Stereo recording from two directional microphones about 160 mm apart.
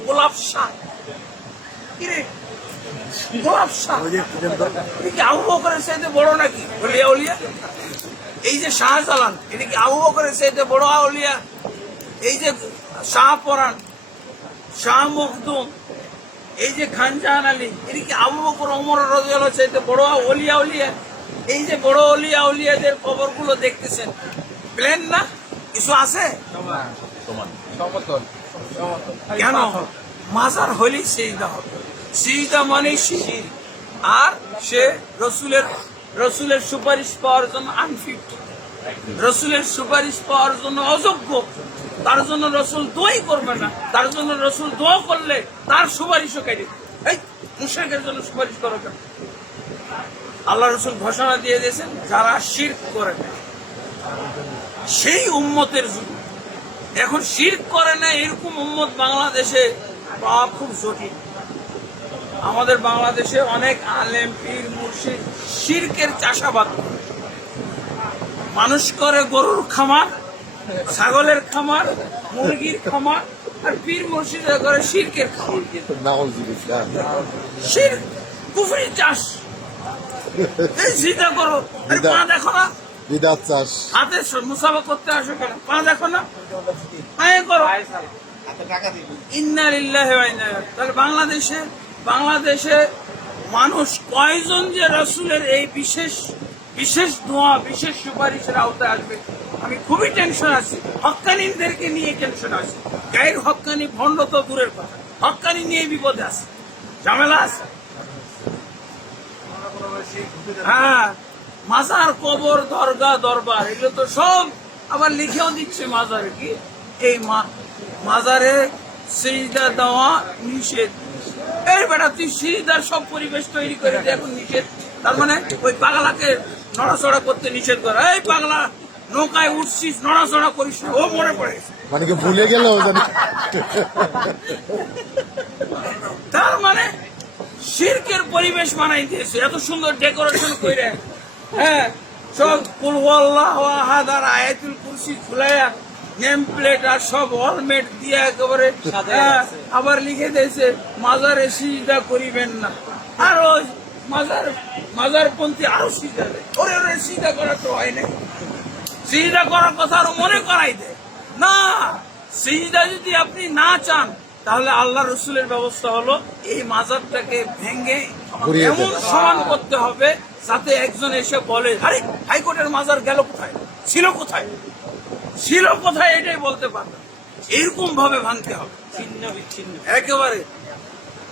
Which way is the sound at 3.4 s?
Centre (ahead or behind).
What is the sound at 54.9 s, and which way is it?
A man's voice, centre (ahead or behind).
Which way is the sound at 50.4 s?
Centre (ahead or behind).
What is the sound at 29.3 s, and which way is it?
A man's voice, centre (ahead or behind).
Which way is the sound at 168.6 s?
Centre (ahead or behind).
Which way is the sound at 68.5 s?
Centre (ahead or behind).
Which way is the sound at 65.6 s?
Centre (ahead or behind).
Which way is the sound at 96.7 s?
5° left (ahead or behind).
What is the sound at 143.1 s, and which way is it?
A man's voice, centre (ahead or behind).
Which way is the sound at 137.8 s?
Centre (ahead or behind).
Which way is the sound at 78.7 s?
5° left (ahead or behind).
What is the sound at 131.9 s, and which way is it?
A man's voice, 30° right (ahead or behind).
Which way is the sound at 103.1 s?
5° left (ahead or behind).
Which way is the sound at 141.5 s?
Centre (ahead or behind).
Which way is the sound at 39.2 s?
Centre (ahead or behind).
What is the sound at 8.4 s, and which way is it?
Speech, centre (ahead or behind).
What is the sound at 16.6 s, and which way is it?
Speech, centre (ahead or behind).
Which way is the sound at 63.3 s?
Centre (ahead or behind).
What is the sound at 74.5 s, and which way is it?
A man's voice, centre (ahead or behind).